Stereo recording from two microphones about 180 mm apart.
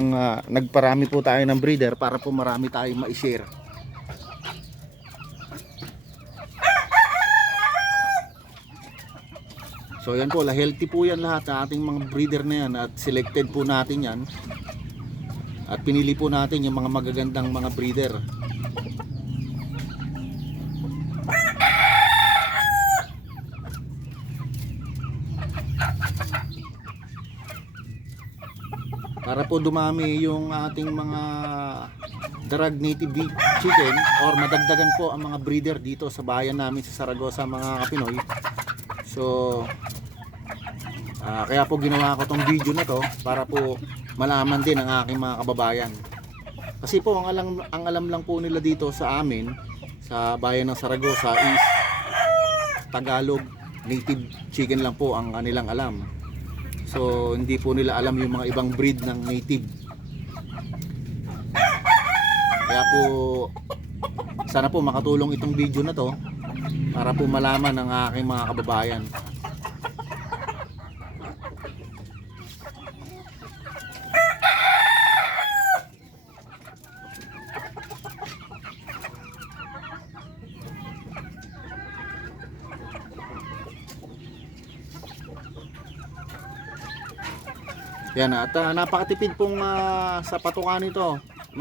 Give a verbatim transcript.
uh, nagparami po tayo ng breeder para po marami tayong ma-share. So yan po, healthy po yan lahat na ating mga breeder na yan, at selected po natin yan. At pinili po natin yung mga magagandang mga breeder. Para po dumami yung ating mga darag native chicken, or madagdagan po ang mga breeder dito sa bayan namin sa Saragosa, mga Kapinoy. So uh, kaya po ginawa ko tong video na to para po malaman din ang aking mga kababayan. Kasi po ang alam, ang alam lang po nila dito sa amin sa bayan ng Saragosa is Tagalog native chicken lang po ang kanilang alam. So hindi po nila alam yung mga ibang breed ng native. Kaya po sana po makatulong itong video na to para po malaman ng aking mga kababayan. Yan, at uh, napakatipid pong uh, sa patukan nito.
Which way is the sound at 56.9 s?
10° right (ahead or behind).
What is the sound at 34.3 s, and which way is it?
Speech, 25° right (ahead or behind).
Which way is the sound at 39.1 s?
15° right (ahead or behind).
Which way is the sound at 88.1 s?
15° right (ahead or behind).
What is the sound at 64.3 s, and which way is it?
Speech, 20° right (ahead or behind).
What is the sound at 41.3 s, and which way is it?
Speech, 15° right (ahead or behind).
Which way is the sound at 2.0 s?
10° right (ahead or behind).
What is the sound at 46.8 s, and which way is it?
Speech, 20° right (ahead or behind).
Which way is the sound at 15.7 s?
25° right (ahead or behind).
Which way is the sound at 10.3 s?
20° right (ahead or behind).